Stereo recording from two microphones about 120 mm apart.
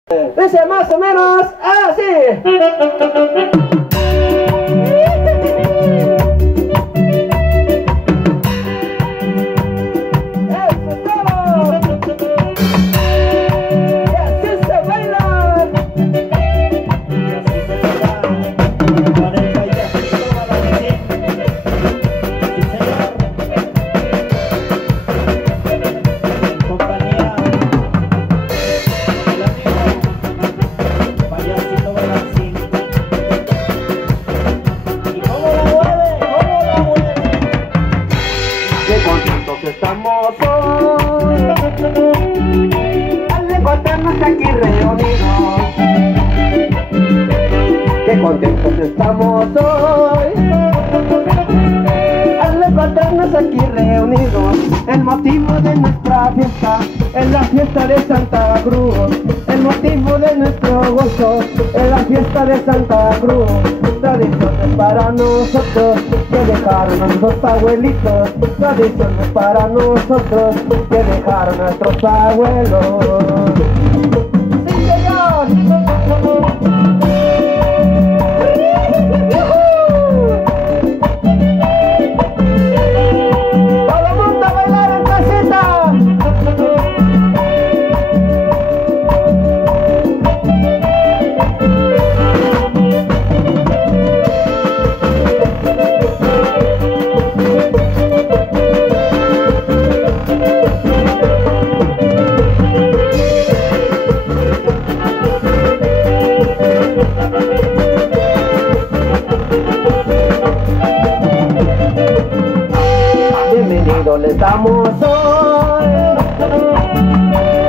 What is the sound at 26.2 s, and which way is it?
Music, 10° right (ahead or behind).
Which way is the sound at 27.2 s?
5° left (ahead or behind).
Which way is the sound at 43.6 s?
Centre (ahead or behind).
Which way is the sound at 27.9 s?
20° right (ahead or behind).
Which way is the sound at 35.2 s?
Centre (ahead or behind).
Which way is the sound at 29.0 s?
Centre (ahead or behind).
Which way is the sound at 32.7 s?
Centre (ahead or behind).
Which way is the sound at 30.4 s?
Centre (ahead or behind).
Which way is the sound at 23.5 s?
10° right (ahead or behind).